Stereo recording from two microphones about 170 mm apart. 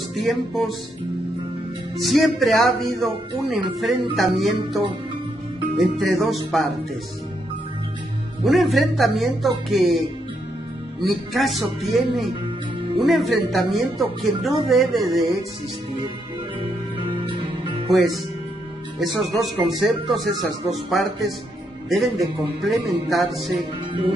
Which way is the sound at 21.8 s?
Centre (ahead or behind).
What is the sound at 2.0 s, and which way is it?
Speech, centre (ahead or behind).